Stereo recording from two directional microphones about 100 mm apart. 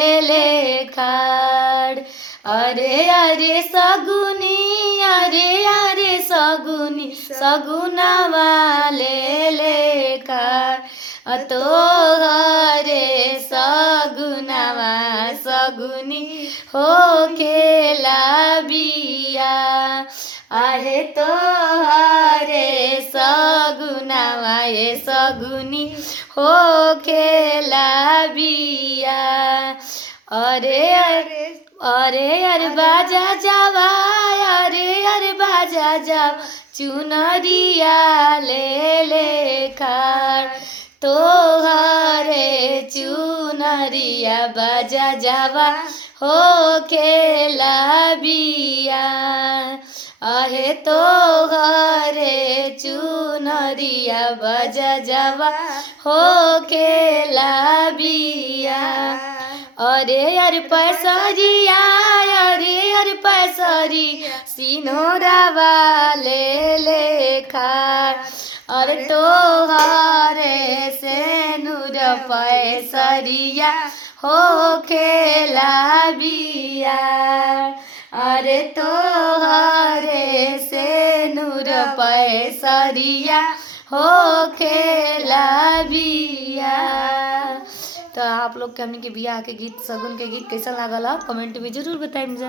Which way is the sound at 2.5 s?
30° left (ahead or behind).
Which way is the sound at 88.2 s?
35° left (ahead or behind).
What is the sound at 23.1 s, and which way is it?
Child singing, 35° left (ahead or behind).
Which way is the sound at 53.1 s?
35° left (ahead or behind).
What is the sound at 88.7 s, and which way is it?
A woman's voice, 35° left (ahead or behind).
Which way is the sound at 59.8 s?
40° left (ahead or behind).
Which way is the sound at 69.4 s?
35° left (ahead or behind).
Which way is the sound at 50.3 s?
40° left (ahead or behind).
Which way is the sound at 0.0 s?
35° left (ahead or behind).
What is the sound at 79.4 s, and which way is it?
Child singing, 30° left (ahead or behind).